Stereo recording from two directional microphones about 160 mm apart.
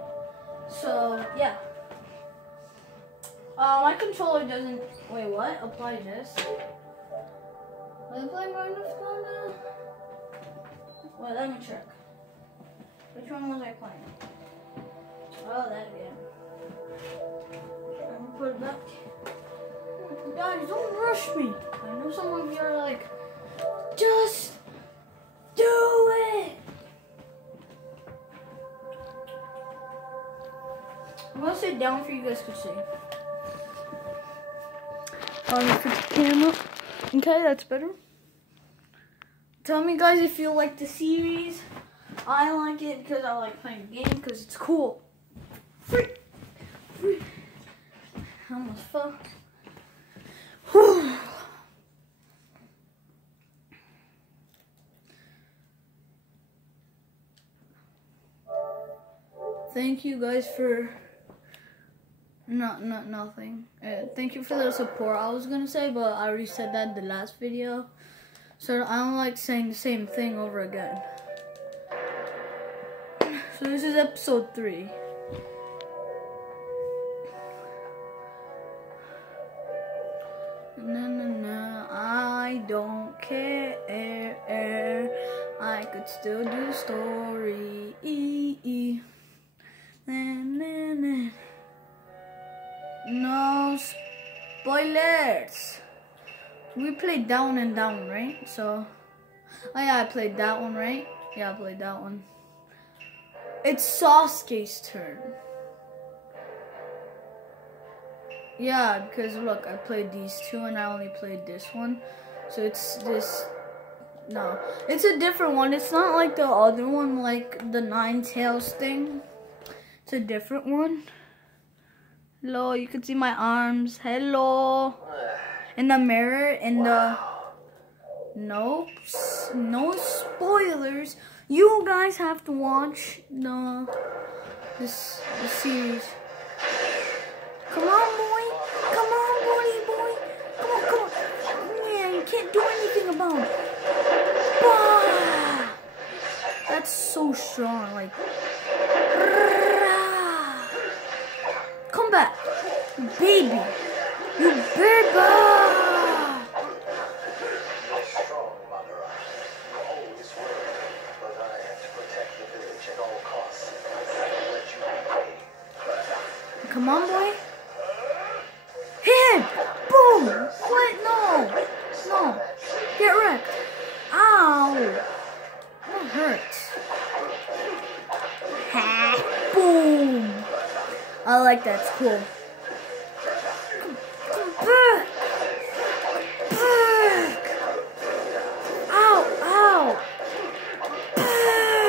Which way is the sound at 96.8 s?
20° right (ahead or behind).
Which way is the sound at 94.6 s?
20° right (ahead or behind).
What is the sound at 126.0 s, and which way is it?
Speech, 15° right (ahead or behind).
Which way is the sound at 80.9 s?
25° right (ahead or behind).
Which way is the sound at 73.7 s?
15° right (ahead or behind).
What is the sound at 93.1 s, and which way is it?
Music, 20° right (ahead or behind).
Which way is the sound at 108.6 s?
20° right (ahead or behind).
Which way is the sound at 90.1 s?
20° right (ahead or behind).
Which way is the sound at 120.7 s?
Centre (ahead or behind).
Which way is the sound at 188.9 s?
15° right (ahead or behind).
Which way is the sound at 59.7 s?
25° right (ahead or behind).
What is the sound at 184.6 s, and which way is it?
Music, 20° right (ahead or behind).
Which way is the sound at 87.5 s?
20° right (ahead or behind).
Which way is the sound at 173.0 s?
20° right (ahead or behind).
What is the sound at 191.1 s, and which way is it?
Music, 15° right (ahead or behind).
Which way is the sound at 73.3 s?
15° right (ahead or behind).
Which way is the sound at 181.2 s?
20° right (ahead or behind).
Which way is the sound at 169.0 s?
15° right (ahead or behind).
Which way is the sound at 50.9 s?
30° right (ahead or behind).